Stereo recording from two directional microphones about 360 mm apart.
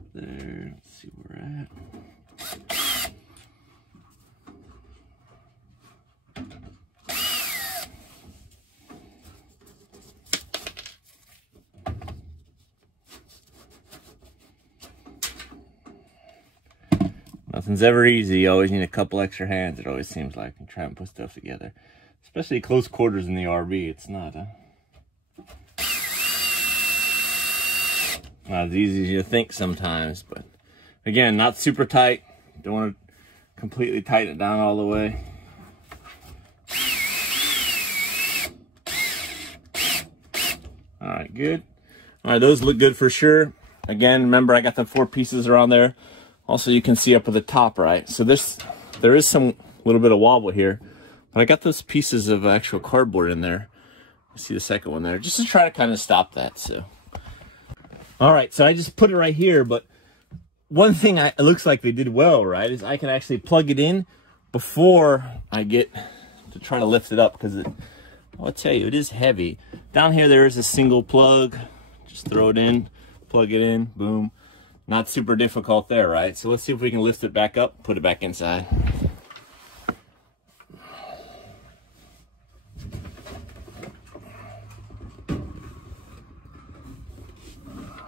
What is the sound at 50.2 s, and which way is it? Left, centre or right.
Speech, left.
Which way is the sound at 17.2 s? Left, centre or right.
Centre.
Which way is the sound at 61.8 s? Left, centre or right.
Left.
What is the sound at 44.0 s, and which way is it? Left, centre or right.
Speech, centre.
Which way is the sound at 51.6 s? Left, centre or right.
Centre.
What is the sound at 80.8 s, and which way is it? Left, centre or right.
Rub, centre.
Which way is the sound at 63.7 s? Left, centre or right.
Centre.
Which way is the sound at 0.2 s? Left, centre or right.
Centre.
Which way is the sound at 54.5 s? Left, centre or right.
Centre.